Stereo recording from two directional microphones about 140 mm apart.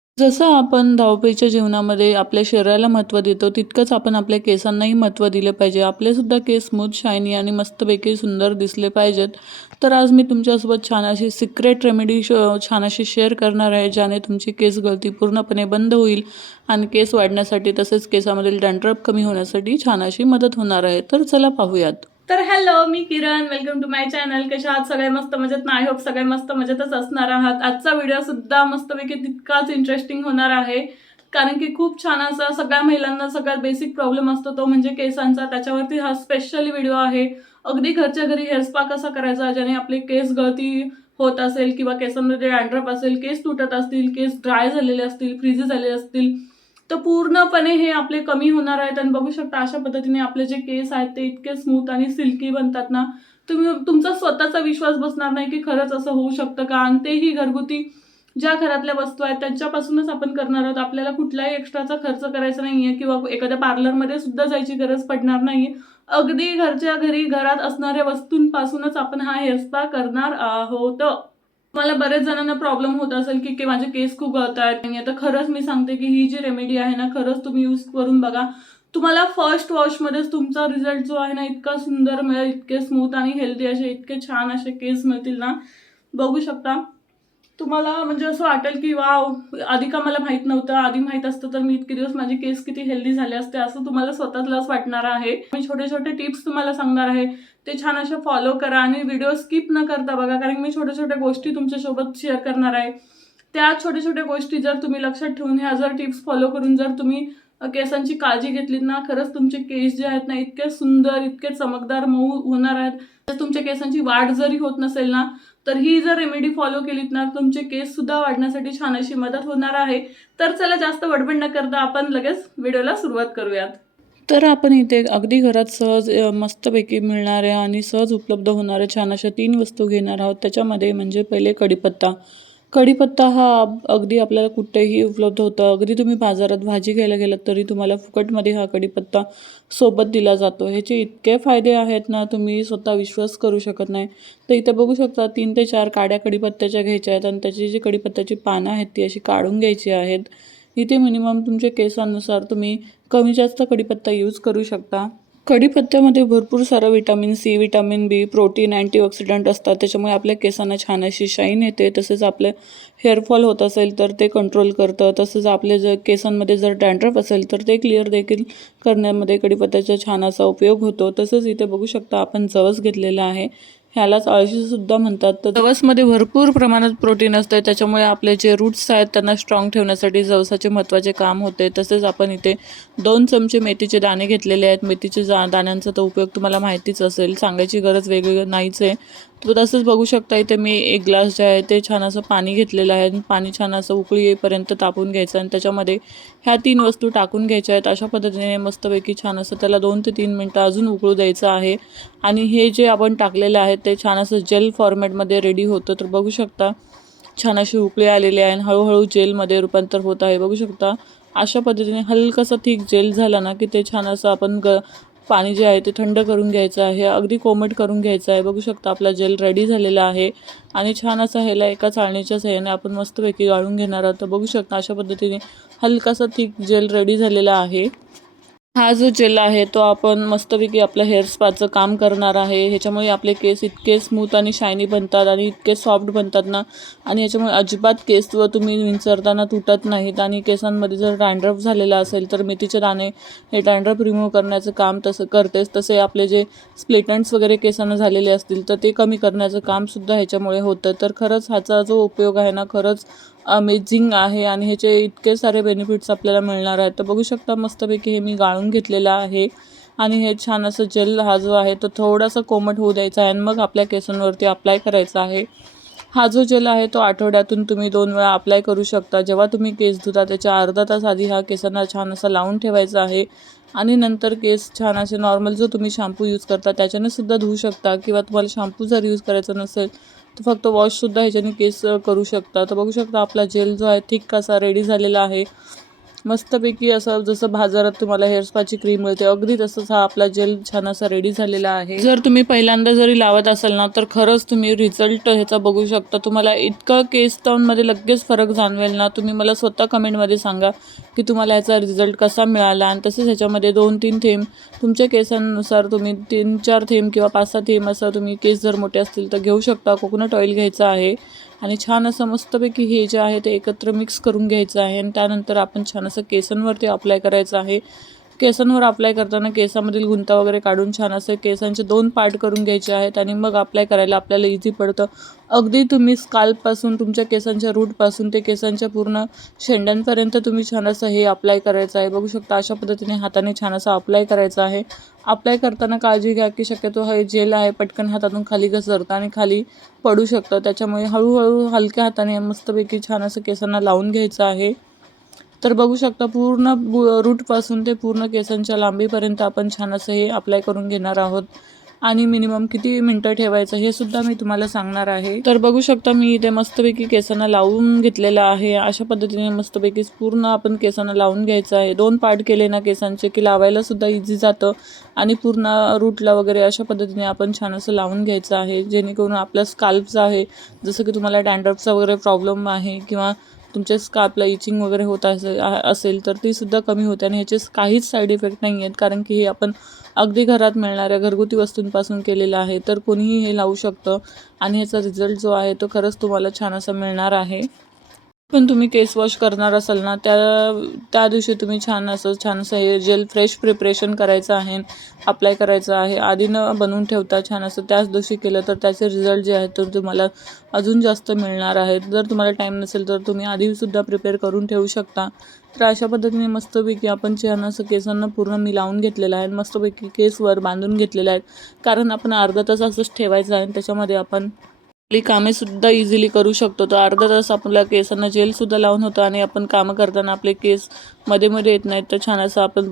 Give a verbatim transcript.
जसं आपण धावपळीच्या जीवनामध्ये आपल्या शरीराला महत्त्व देतो, तितकंच आपण आपल्या केसांनाही महत्त्व दिलं पाहिजे. आपलेसुद्धा केस स्मूथ, शायनी आणि मस्तपैकी सुंदर दिसले पाहिजेत. तर आज मी तुमच्यासोबत छान अशी सिक्रेट रेमेडी श छान अशी शेअर करणार आहे, ज्याने तुमची केस गळती पूर्णपणे बंद होईल आणि केस वाढण्यासाठी तसेच केसामधील डॅन्ड्रफ कमी होण्यासाठी छान अशी मदत होणार आहे. तर चला पाहूयात. तर hello, me Kiran, welcome to my channel. कशा आहात सगळे? मस्त मजेत ना? आय होप सगळे मस्त मजेतच असणार आहात. आजचा व्हिडिओ सुद्धा मस्तपैकी तितकाच इंटरेस्टिंग होणार आहे, कारण की खूप छान असा सगळ्या महिलांना सगळ्यात बेसिक प्रॉब्लेम असतो तो म्हणजे केसांचा. त्याच्यावरती हा स्पेशली व्हिडिओ आहे. अगदी घरच्या घरी हेअर स्पा कसा करायचा ज्याने आपले केस गळती होत असेल किंवा केसांमध्ये डॅन्ड्रफ असेल, केस तुटत असतील, केस ड्राय झालेले असतील, फ्रीजी झालेले असतील, तर पूर्णपणे हे आपले कमी होणार आहेत. आणि बघू शकता अशा पद्धतीने आपले जे केस आहेत ते इतके स्मूथ आणि सिल्की बनतात ना, तुम्ही तुमचा स्वतःचा विश्वास बसणार नाही की खरंच असं होऊ शकतं का. आणि तेही घरगुती ज्या घरातल्या वस्तू आहेत त्यांच्यापासूनच आपण करणार आहोत. आपल्याला कुठलाही एक्स्ट्राचा खर्च करायचा नाही आहे किंवा एखाद्या पार्लरमध्ये सुद्धा जायची गरज पडणार नाही. अगदी घरच्या घरी घरात असणाऱ्या वस्तूंपासूनच आपण हा हेअर स्पा करणार आहोत. मला बरेच जणांना प्रॉब्लेम होत असेल की की माझे केस खूप गळत आहेत. आणि आता खरंच मी सांगते की ही जी रेमेडी आहे ना, खरंच तुम्ही यूज करून बघा. तुम्हाला फर्स्ट वॉशमध्येच तुमचा रिझल्ट जो आहे ना इतका सुंदर मिळेल, इतके स्मूथ आणि हेल्दी असे इतके छान असे केस मिळतील ना. बघू शकता तुम्हाला म्हणजे असं वाटेल की वाव, आधी का मला माहीत नव्हतं, आधी माहीत असतं तर मी इतके दिवस माझे केस किती हेल्दी झाले असते, असं तुम्हाला स्वतःलाच वाटणार आहे. मी छोटे छोटे टिप्स तुम्हाला सांगणार आहे, ते छान असे फॉलो करा आणि व्हिडिओ स्किप न करता बघा, कारण मी छोट्या छोट्या गोष्टी तुमच्यासोबत शेअर करणार आहे. त्या छोट्या छोट्या गोष्टी जर तुम्ही लक्षात ठेवून ह्या जर टिप्स फॉलो करून जर तुम्ही केसांची काळजी घेतलीत ना, खरंच तुमचे केस जे आहेत ना इतके सुंदर, इतके चमकदार, मऊ होणार आहेत. तुमच्या केसांची वाढ जरी होत नसेल ना, तर ही जर रेमेडी फॉलो केलीत ना, तुमचे केस सुद्धा वाढण्यासाठी छान अशी मदत होणार आहे. तर चला जास्त बडबड न करता आपण लगेच व्हिडिओला सुरुवात करूयात. तर आपण इथे अगदी घरात सहज मस्तपैकी मिळणाऱ्या आणि सहज उपलब्ध होणाऱ्या छान अशा तीन वस्तू घेणार आहोत. त्याच्यामध्ये म्हणजे पहिले कढीपत्ता. कढीपत्ता हा अगदी आपल्याला कुठेही उपलब्ध होतं. अगदी तुम्ही बाजारात भाजी घ्यायला गेलात तरी तुम्हाला फुकटमध्ये हा कढीपत्ता सोबत दिला जातो. ह्याचे इतके फायदे आहेत ना, तुम्ही स्वतः विश्वास करू शकत नाही. तर इथे बघू शकता तीन ते चार काड्या कढीपत्त्याच्या घ्यायच्या आहेत आणि त्याची जी कढीपत्त्याची पानं आहेत ती अशी काढून घ्यायची आहेत. इथे मिनिमम तुमच्या केसांनुसार तुम्ही कमी जास्त कढीपत्ता यूज करू शकता. कढीपत्त्यामध्ये भरपूर सारं विटामिन सी, विटामिन बी, प्रोटीन, अँटीऑक्सिडंट असतात. त्याच्यामुळे आपल्या केसांना छान अशी शाईन येते. तसेच आपले हेअरफॉल होत असेल तर ते कंट्रोल करतं. तसेच आपले जर केसांमध्ये जर डॅन्ड्रफ असेल तर ते क्लिअर देखील करण्यामध्ये कढीपत्त्याचा छान असा उपयोग होतो. तसंच इथे बघू शकता आपण जवस घेतलेला आहे, ह्यालाच अळशीसुद्धा म्हणतात. तर जवसमध्ये भरपूर प्रमाणात प्रोटीन असते, त्याच्यामुळे आपले जे रूट्स आहेत त्यांना स्ट्रॉंग ठेवण्यासाठी जवसाचे महत्त्वाचे काम होते. तसेच आपण इथे दोन चमचे मेथीचे दाणे घेतलेले आहेत. मेथीचे जा दाण्यांचा तर उपयोग तुम्हाला माहितीच असेल, सांगायची गरज वेगळी नाहीच आहे. तर तसंच बघू शकता इथे मी एक ग्लास जे आहे ते छान असं पाणी घेतलेलं आहे. पाणी छान असं उकळी येईपर्यंत तापून घ्यायचं आणि त्याच्यामध्ये ह्या तीन वस्तू टाकून घ्यायच्या आहेत. अशा पद्धतीने मस्तपैकी छान असं त्याला दोन ते तीन मिनटं अजून उकळू द्यायचं आहे. आणि हे जे आपण टाकलेलं आहे ते छान असं जेल फॉर्मॅटमध्ये रेडी होतं. तर बघू शकता छान अशी उकळी आलेली आहे आणि हळूहळू जेलमध्ये रूपांतर होत आहे. बघू शकता अशा पद्धतीने हलकासा थिक जेल झाला ना की ते छान असं आपण ग पाणी जे आहे ते थंड करून घ्यायचं आहे, अगदी कोमट करून घ्यायचं आहे. बघू शकता आपला जेल रेडी झालेला आहे आणि छान असा ह्याला एका चाळणीच्या सहाय्याने आपण मस्तपैकी गाळून घेणार आहोत. तर बघू शकता अशा पद्धतीने हलकासा थिक जेल रेडी झालेला आहे. हा जो जेल आहे तो आपण मस्तपैकी आपलं हेअर स्पाचं काम करणार आहे. ह्याच्यामुळे आपले केस इतके स्मूथ आणि शायनी बनतात आणि इतके सॉफ्ट बनतात ना, आणि ह्याच्यामुळे अजिबात केस व तुम्ही विंचरताना तुटत नाहीत. आणि केसांमध्ये जर डॅन्ड्रफ झालेला असेल तर मेथीचे दाणे हे डॅन्ड्रफ रिमूव्ह करण्याचं काम तसं करतेच. तसे आपले जे स्प्लिट एंड्स वगैरे केसांना झालेले असतील तर ते कमी करण्याचं कामसुद्धा ह्याच्यामुळे होतं. तर खरंच ह्याचा जो उपयोग आहे ना खरंच अमेझिंग आहे आणि ह्याचे इतके सारे बेनिफिट्स आपल्याला मिळणार आहेत. तर बघू शकता मस्तपैकी हे मी गाळून घेतलेलं आहे आणि हे छान असं जेल हा जो आहे तो थोडासा कोमट होऊ द्यायचा आहे आणि मग आपल्या केसांवरती अप्लाय करायचा आहे. हा जो जेल आहे तो आठवड्यातून तुम्ही दोन वेळा अप्लाय करू शकता. जेव्हा तुम्ही केस धुता त्याच्या अर्धा तास आधी हा केसांना छान असा लावून ठेवायचा आहे आणि नंतर केस छान असे नॉर्मल जो तुम्ही शॅम्पू यूज करता त्याच्याने सुद्धा धुवू शकता, किंवा तुम्हाला शॅम्पू जर यूज करायचा नसेल तर फक्त वॉशसुद्धा ह्याच्याने केस करू शकता. तर बघू शकता आपला जेल जो आहे थिक असा रेडी झालेला आहे. मस्तपैकी असं जसं बाजारात तुम्हाला हेअर स्पाची क्रीम मिळते अगदी तसंच हा आपला जेल छान असा रेडी झालेला आहे. जर तुम्ही पहिल्यांदा जरी लावत असाल ना तर खरंच तुम्ही रिझल्ट ह्याचा बघू शकता. तुम्हाला इतकं केस टोनमध्ये लगेच फरक जाणवेल ना. तुम्ही मला स्वतः कमेंटमध्ये सांगा की तुम्हाला ह्याचा रिझल्ट कसा मिळाला. आणि तसेच ह्याच्यामध्ये दोन तीन थेंब तुमच्या केसांनुसार तुम्ही तीन चार थेंब किंवा पाच सहा थेंब असं तुम्ही केस जर मोठे असतील तर घेऊ शकता. कोकोनट ऑइल घ्यायचं आहे आणि छान असं मस्तपैकी हे जे आहे ते एकत्र मिक्स करून घ्यायचं आहे आणि त्यानंतर आपण छान असं केसांवरती अप्लाय करायचं आहे. केसांवर अप्लाय करताना केसामधील गुंता वगैरे काढून छान असे केसांचे दोन पार्ट करून घ्यायचे आहेत आणि मग अप्लाय करायला आपल्याला इझी पडतं. अगदी तुम्ही स्काल्पपासून तुमच्या केसांच्या रूटपासून ते केसांच्या पूर्ण शेंड्यांपर्यंत तुम्ही छान असं हे अप्लाय करायचं आहे. बघू शकता अशा पद्धतीने हाताने छान असं अप्लाय करायचं आहे. अप्लाय करताना काळजी घ्या की शक्यतो हे जेल आहे पटकन हातातून खाली घसरतं आणि खाली पडू शकतं. त्याच्यामुळे हळूहळू हलक्या हाताने मस्तपैकी छान असं केसांना लावून घ्यायचं आहे. तर बघू शकता पूर्ण रूटपासून ते पूर्ण केसांच्या लांबीपर्यंत आपण छान असं हे अप्लाय करून घेणार आहोत. आणि मिनिमम किती मिनटं ठेवायचं हे सुद्धा मी तुम्हाला सांगणार आहे. तर बघू शकता मी इथे मस्तपैकी केसांना लावून घेतलेलं आहे. अशा पद्धतीने मस्तपैकी पूर्ण आपण केसांना लावून घ्यायचं आहे. दोन पार्ट केले ना केसांचे की लावायला सुद्धा इझी जातं आणि पूर्ण रूटला वगैरे अशा पद्धतीने आपण छान असं लावून घ्यायचं आहे. जेणेकरून आपला स्काल्पचा आहे जसं की तुम्हाला डॅन्ड्रफचा वगैरे प्रॉब्लेम आहे किंवा तुमच्या स्काल्पला इचिंग वगैरे होत असेल असेल तर तीसुद्धा कमी होते. आणि ह्याचे काहीच साईड इफेक्ट नाही आहेत कारण की हे आपण अगदी घरात मिळणाऱ्या घरगुती वस्तूंपासून केलेलं आहे. तर कोणीही हे लावू शकतं आणि ह्याचा रिझल्ट जो आहे तो खरंच तुम्हाला छान असा मिळणार आहे. पण तुम्ही केस वॉश करणार असाल ना त्या त्या दिवशी तुम्ही छान असं छान असं हे जेल फ्रेश प्रिपरेशन करायचं आहे, अप्लाय करायचं आहे. आधी न बनवून ठेवता छान असं त्याच दिवशी केलं तर त्याचे रिझल्ट जे आहेत तर तुम्हाला अजून जास्त मिळणार आहेत. जर तुम्हाला टाईम नसेल तर तुम्ही आधीसुद्धा प्रिपेअर करून ठेवू शकता. तर अशा पद्धतीने मस्तपैकी आपण छान असं केसांना पूर्ण मी लावून घेतलेलं आहे. मस्तपैकी केसवर बांधून घेतलेलं आहे कारण आपण अर्धा तास असंच ठेवायचं आहे. त्याच्यामध्ये आपण आपली कामेसुद्धा इझिली करू शकतो. तर अर्धा तास आपल्या केसांना जेलसुद्धा लावून होतं आणि आपण कामं करताना आपले केस मध्ये मध्ये येत नाहीत. तर छान असं आपण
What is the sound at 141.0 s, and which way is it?
Speech, 40° right (ahead or behind).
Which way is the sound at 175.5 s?
90° right.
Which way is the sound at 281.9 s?
30° right (ahead or behind).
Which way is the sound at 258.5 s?
30° right (ahead or behind).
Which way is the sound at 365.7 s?
35° right (ahead or behind).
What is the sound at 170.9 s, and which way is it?
Speech, 40° right (ahead or behind).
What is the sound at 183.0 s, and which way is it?
Speech, 50° right (ahead or behind).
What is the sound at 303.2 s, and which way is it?
Speech, 40° right (ahead or behind).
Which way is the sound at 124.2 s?
65° right (ahead or behind).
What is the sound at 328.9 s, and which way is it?
Speech, 20° right (ahead or behind).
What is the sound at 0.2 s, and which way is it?
Speech, 65° right (ahead or behind).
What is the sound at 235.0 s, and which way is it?
Speech, 40° right (ahead or behind).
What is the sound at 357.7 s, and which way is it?
Speech, 30° right (ahead or behind).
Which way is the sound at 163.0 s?
45° right (ahead or behind).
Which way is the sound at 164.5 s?
50° right (ahead or behind).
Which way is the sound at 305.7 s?
35° right (ahead or behind).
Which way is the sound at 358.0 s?
45° right (ahead or behind).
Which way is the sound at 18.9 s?
70° right (ahead or behind).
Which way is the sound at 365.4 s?
25° right (ahead or behind).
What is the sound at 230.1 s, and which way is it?
Speech, 35° right (ahead or behind).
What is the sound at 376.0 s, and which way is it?
Speech, 35° right (ahead or behind).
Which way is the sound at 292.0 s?
65° right (ahead or behind).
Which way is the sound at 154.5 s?
30° right (ahead or behind).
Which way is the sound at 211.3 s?
50° right (ahead or behind).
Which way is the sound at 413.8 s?
30° right (ahead or behind).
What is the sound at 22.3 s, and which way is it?
A woman's voice, centre (ahead or behind).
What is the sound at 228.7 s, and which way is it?
Speech, 75° right (ahead or behind).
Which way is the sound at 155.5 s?
80° right.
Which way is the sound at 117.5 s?
Centre (ahead or behind).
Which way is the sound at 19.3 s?
60° right (ahead or behind).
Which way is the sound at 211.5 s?
45° right (ahead or behind).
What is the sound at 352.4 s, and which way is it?
Speech, 25° right (ahead or behind).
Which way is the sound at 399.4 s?
30° right (ahead or behind).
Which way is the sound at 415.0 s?
70° right (ahead or behind).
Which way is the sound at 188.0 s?
60° right (ahead or behind).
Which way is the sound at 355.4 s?
55° right (ahead or behind).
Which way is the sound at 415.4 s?
55° right (ahead or behind).